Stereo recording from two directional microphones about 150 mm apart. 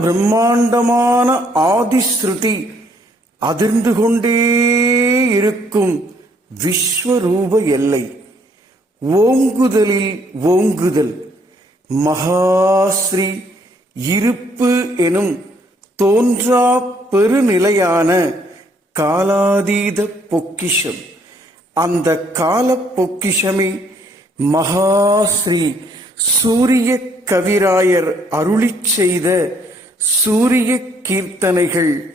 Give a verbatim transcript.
பிரம்மாண்டமான ஆதிஸ்ருதி அதிர்ந்து கொண்டே இருக்கும் விஸ்வரூப எல்லை. ஓங்குதலில் ஓங்குதல். மகாஸ்ரீ இருப்பு எனும் தோன்றா பெருநிலையான காலாதீத பொக்கிஷம். அந்த கால பொக்கிஷமே மகாஸ்ரீ சூரிய கவிராயர் அருளிச் செய்த சூரிய கீர்த்தனைகள்.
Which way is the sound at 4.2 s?
25° right (ahead or behind).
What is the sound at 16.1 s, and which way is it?
Speech, 15° right (ahead or behind).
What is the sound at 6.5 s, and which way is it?
Speech, 20° right (ahead or behind).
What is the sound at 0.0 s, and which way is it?
Speech, 20° right (ahead or behind).